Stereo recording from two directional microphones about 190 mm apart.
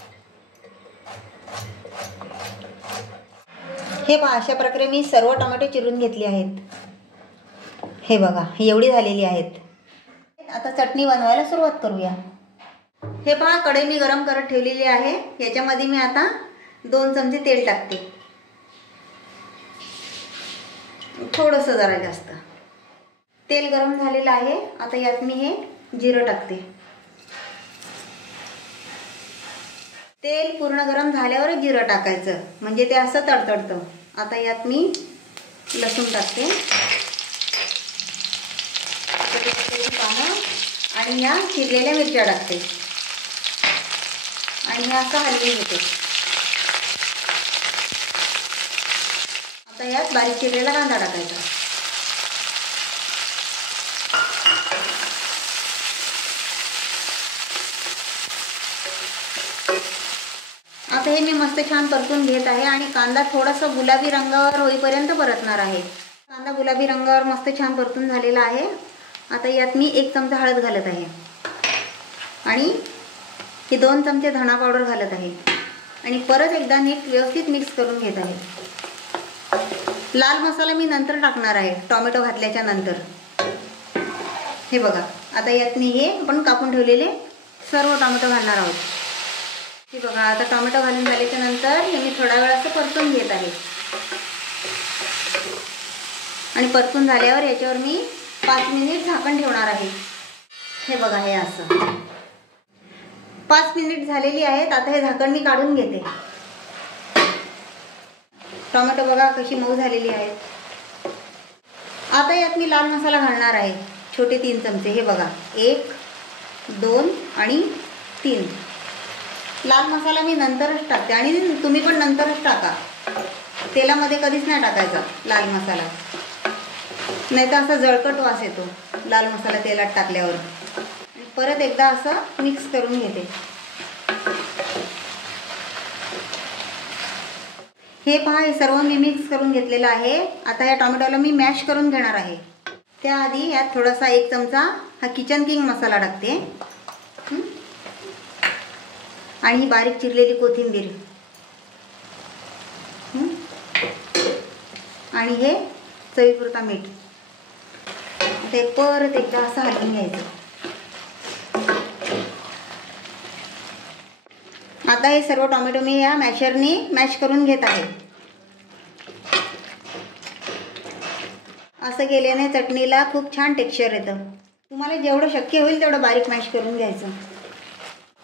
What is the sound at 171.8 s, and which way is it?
A woman's voice, 40° left (ahead or behind).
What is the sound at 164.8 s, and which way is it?
A woman's voice, 45° left (ahead or behind).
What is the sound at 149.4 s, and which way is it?
A woman's voice, 55° left (ahead or behind).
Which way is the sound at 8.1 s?
30° left (ahead or behind).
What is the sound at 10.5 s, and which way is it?
A woman's voice, 20° left (ahead or behind).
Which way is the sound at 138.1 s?
50° left (ahead or behind).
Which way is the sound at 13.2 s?
60° left (ahead or behind).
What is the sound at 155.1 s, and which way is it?
Speech, 55° left (ahead or behind).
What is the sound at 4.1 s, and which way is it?
A woman's voice, 30° left (ahead or behind).